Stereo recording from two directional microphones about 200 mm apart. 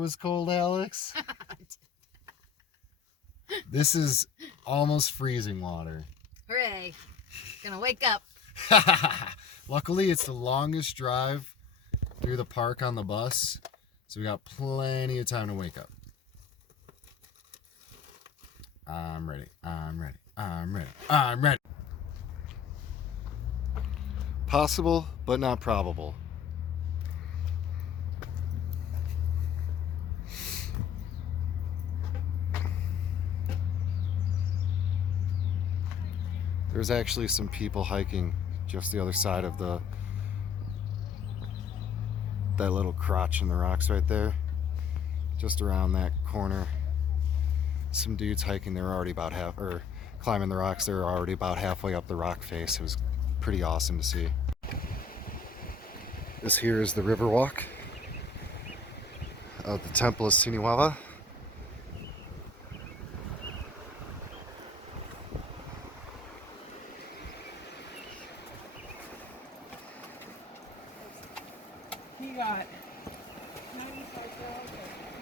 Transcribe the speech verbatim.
was cold, Alex. This is almost freezing water. Hooray. Gonna wake up. Luckily, it's the longest drive through the park on the bus, so we got plenty of time to wake up. I'm ready. I'm ready. I'm ready. I'm ready. Possible, but not probable. There's actually some people hiking just the other side of the that little crotch in the rocks right there. Just around that corner. Some dudes hiking, they were already about half, or climbing the rocks, they were already about halfway up the rock face. It was pretty awesome to see. This here is the river walk of the Temple of Siniwava. He got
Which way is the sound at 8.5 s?
30° left (ahead or behind).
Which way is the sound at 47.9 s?
5° right (ahead or behind).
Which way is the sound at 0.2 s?
25° left (ahead or behind).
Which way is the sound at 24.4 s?
Centre (ahead or behind).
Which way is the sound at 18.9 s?
25° left (ahead or behind).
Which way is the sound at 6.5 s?
15° right (ahead or behind).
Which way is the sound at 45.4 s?
5° right (ahead or behind).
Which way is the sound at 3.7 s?
30° left (ahead or behind).